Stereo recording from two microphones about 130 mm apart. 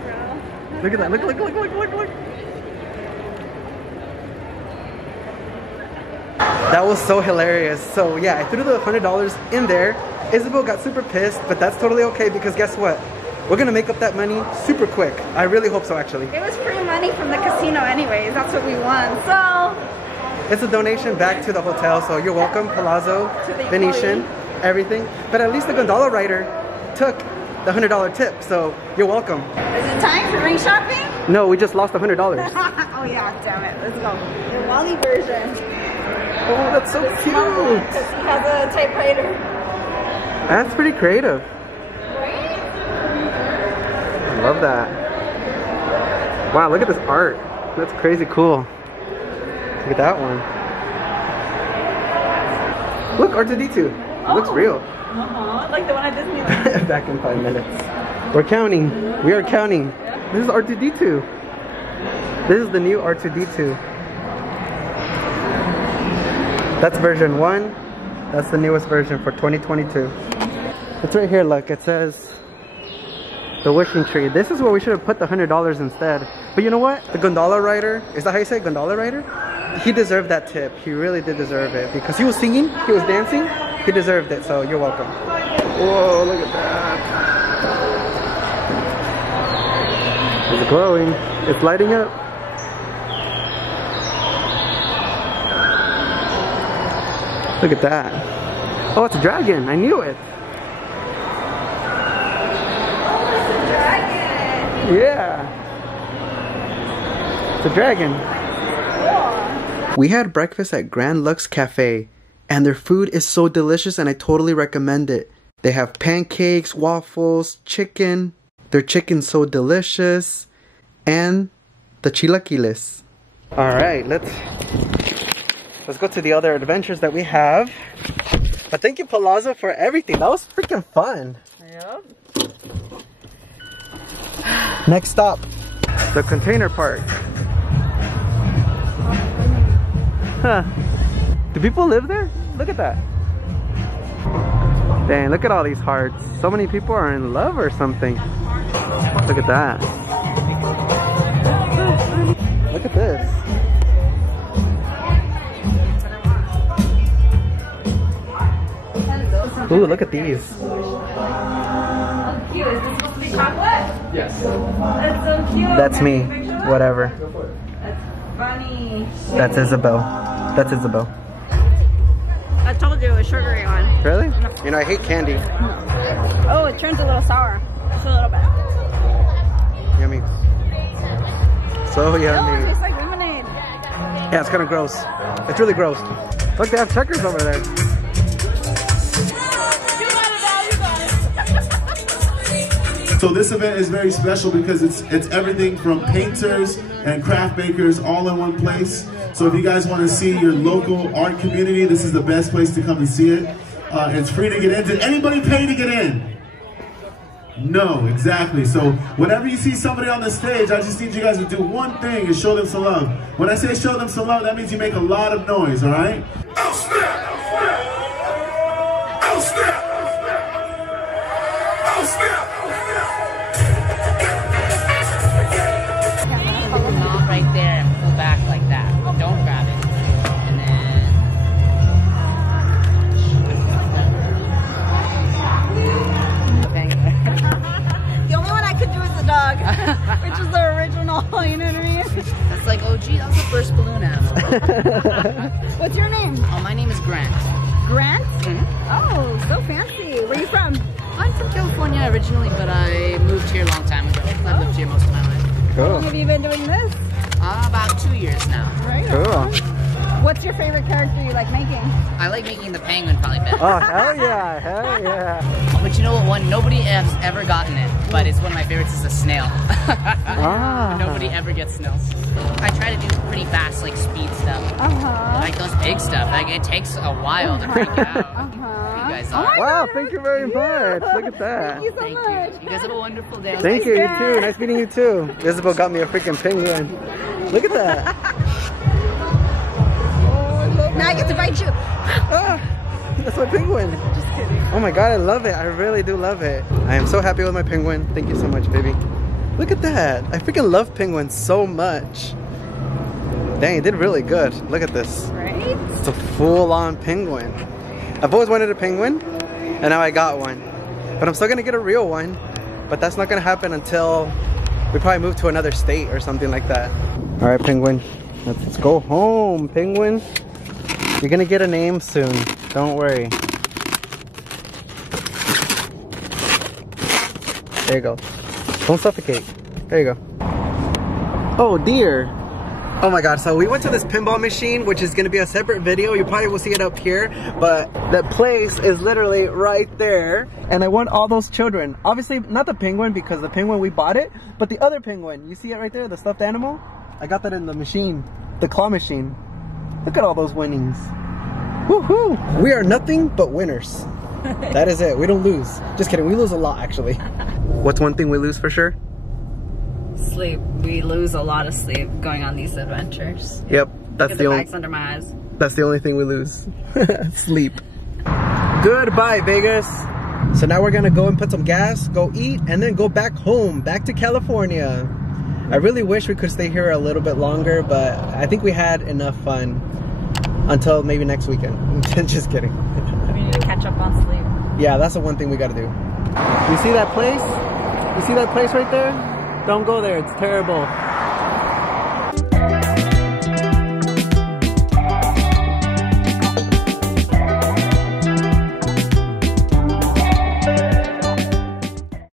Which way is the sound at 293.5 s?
5° left (ahead or behind).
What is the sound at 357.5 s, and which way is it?
Speech, 15° right (ahead or behind).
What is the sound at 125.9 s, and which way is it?
Speech, 15° left (ahead or behind).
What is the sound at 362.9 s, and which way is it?
Speech, 15° right (ahead or behind).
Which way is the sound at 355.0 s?
20° right (ahead or behind).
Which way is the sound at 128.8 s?
10° right (ahead or behind).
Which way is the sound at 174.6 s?
10° right (ahead or behind).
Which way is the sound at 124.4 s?
15° right (ahead or behind).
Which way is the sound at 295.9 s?
10° left (ahead or behind).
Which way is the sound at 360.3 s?
15° right (ahead or behind).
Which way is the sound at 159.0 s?
10° right (ahead or behind).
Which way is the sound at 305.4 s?
15° right (ahead or behind).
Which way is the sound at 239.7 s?
15° right (ahead or behind).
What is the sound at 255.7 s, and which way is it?
Speech, 15° left (ahead or behind).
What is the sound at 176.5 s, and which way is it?
Speech, 15° right (ahead or behind).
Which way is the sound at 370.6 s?
10° left (ahead or behind).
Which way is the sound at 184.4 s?
5° left (ahead or behind).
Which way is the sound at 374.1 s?
10° left (ahead or behind).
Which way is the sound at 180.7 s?
15° left (ahead or behind).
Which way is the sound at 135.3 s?
15° right (ahead or behind).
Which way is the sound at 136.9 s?
15° left (ahead or behind).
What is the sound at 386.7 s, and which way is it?
Speech, 10° left (ahead or behind).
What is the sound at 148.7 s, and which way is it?
Music, 15° left (ahead or behind).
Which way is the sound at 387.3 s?
15° right (ahead or behind).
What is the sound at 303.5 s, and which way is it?
Speech, 5° left (ahead or behind).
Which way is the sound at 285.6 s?
10° left (ahead or behind).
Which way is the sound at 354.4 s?
15° right (ahead or behind).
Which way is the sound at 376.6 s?
10° left (ahead or behind).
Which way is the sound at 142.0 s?
10° left (ahead or behind).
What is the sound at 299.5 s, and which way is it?
Speech, 5° left (ahead or behind).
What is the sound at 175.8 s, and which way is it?
Speech, 15° left (ahead or behind).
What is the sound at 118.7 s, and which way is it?
Speech, 10° right (ahead or behind).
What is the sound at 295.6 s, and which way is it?
Speech, 30° left (ahead or behind).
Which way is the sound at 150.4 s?
15° left (ahead or behind).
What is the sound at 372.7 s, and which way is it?
Speech, 10° left (ahead or behind).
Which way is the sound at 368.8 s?
15° right (ahead or behind).